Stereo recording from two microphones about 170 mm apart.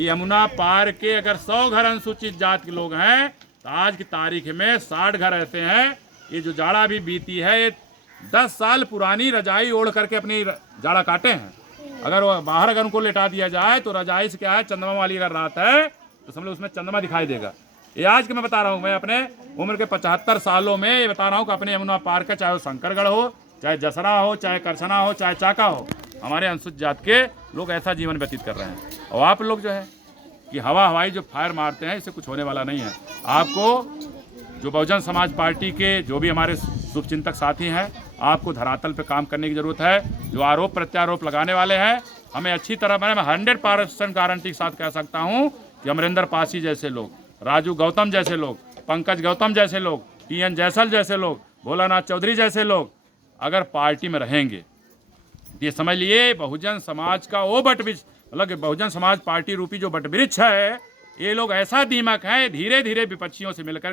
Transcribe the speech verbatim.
यमुना पार के अगर सौ घर अनुसूचित जाति के लोग हैं तो आज की तारीख में साठ घर ऐसे हैं। ये जो जाड़ा भी बीती है, ये दस साल पुरानी रजाई ओढ़ करके अपनी जाड़ा काटे हैं। अगर वो बाहर अगर उनको लेटा दिया जाए तो रजाई से क्या है, चंद्रमा वाली अगर रात है तो समझ लो उसमें चंद्रमा दिखाई देगा। ये आज के मैं बता रहा हूँ, मैं अपने उम्र के पचहत्तर सालों में ये बता रहा हूँ कि अपने यमुना पार का, चाहे वो शंकरगढ़ हो, चाहे जसरा हो, चाहे करछना हो, चाहे चाका हो, हमारे अनुसूचित जाति के लोग ऐसा जीवन व्यतीत कर रहे हैं। और आप लोग जो है कि हवा हवाई जो फायर मारते हैं, इससे कुछ होने वाला नहीं है। आपको जो बहुजन समाज पार्टी के जो भी हमारे शुभचिंतक साथी हैं, आपको धरातल पे काम करने की ज़रूरत है। जो आरोप प्रत्यारोप लगाने वाले हैं, हमें अच्छी तरह मैं हंड्रेड परसेंट गारंटी के साथ कह सकता हूँ कि अमरिंदर पासी जैसे लोग, राजू गौतम जैसे लोग, पंकज गौतम जैसे लोग, टी एन जयसल जैसे लोग, भोलानाथ चौधरी जैसे लोग अगर पार्टी में रहेंगे, ये समझ लिए बहुजन समाज का वो बटवृक्ष, मतलब बहुजन समाज पार्टी रूपी जो बटवृक्ष है, ये लोग ऐसा दीमक है, धीरे धीरे विपक्षियों से मिलकर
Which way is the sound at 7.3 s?
35° left (ahead or behind).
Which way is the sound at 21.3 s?
30° left (ahead or behind).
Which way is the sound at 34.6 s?
10° left (ahead or behind).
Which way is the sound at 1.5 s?
40° left (ahead or behind).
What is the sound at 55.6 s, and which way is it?
Speech, 5° left (ahead or behind).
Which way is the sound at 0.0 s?
25° left (ahead or behind).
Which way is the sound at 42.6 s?
10° left (ahead or behind).